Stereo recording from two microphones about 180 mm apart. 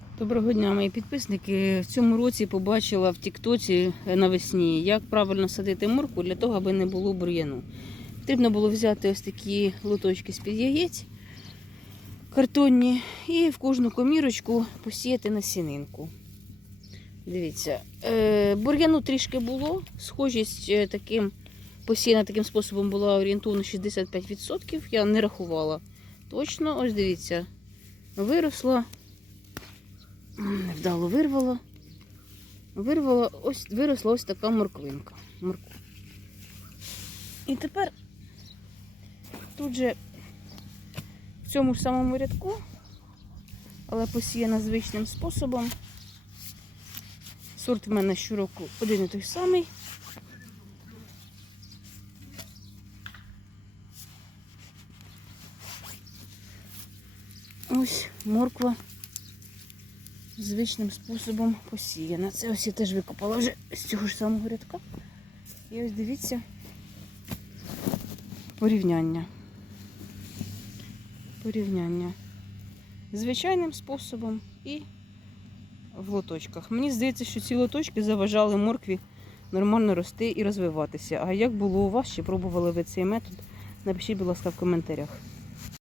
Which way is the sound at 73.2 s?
Centre (ahead or behind).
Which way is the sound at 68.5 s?
5° left (ahead or behind).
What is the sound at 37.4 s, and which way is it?
Speech, 10° right (ahead or behind).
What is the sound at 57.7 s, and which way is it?
Speech, 15° right (ahead or behind).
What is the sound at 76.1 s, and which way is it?
Speech, centre (ahead or behind).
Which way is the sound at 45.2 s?
5° left (ahead or behind).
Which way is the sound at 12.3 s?
Centre (ahead or behind).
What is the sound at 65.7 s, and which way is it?
Speech, 15° right (ahead or behind).